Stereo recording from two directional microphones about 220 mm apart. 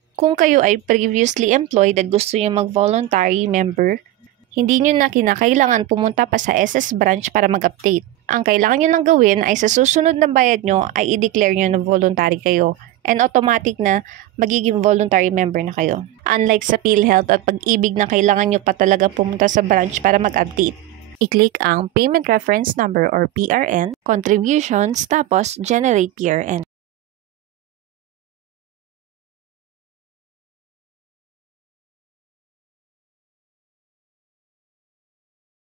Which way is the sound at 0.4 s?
35° right (ahead or behind).